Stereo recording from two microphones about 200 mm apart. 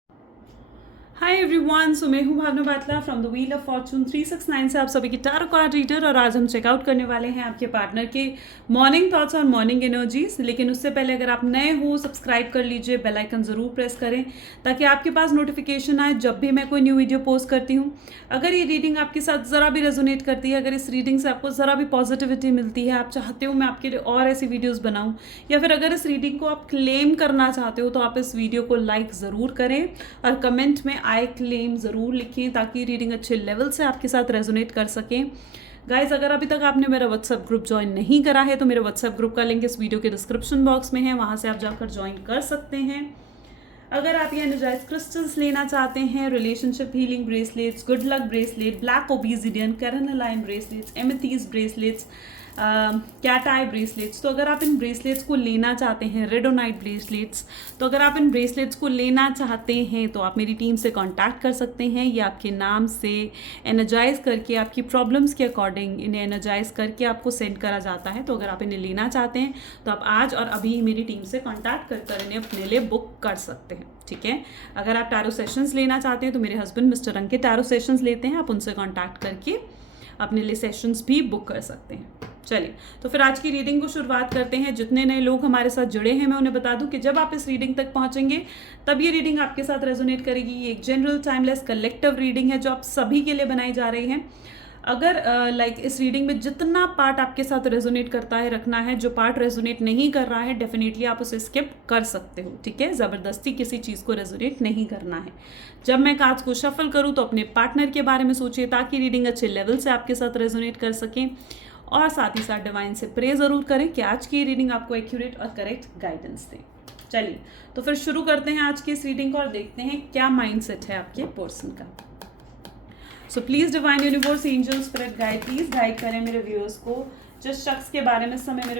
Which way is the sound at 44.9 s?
65° right (ahead or behind).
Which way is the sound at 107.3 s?
60° right (ahead or behind).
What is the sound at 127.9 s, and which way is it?
A woman's voice, 45° right (ahead or behind).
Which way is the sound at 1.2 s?
60° right (ahead or behind).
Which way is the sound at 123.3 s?
55° right (ahead or behind).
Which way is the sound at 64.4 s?
55° right (ahead or behind).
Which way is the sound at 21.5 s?
55° right (ahead or behind).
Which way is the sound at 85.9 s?
60° right (ahead or behind).